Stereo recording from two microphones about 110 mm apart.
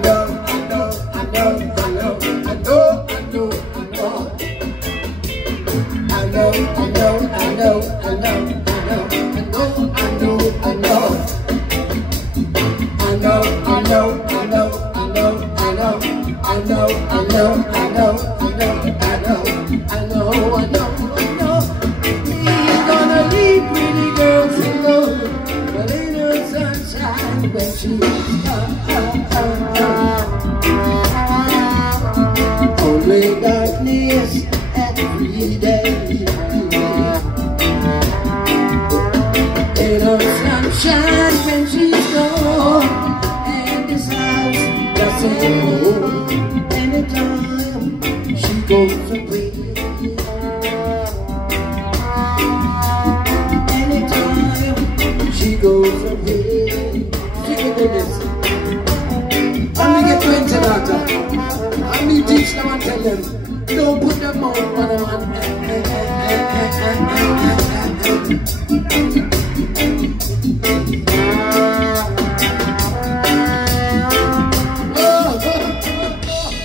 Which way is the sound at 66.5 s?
40° right (ahead or behind).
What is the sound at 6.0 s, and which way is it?
Music, 45° right (ahead or behind).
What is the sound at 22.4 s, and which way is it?
Music, 45° right (ahead or behind).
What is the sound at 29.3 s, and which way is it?
Music, 40° right (ahead or behind).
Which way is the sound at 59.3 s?
35° right (ahead or behind).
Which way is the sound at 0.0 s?
35° right (ahead or behind).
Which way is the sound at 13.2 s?
45° right (ahead or behind).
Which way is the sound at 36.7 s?
45° right (ahead or behind).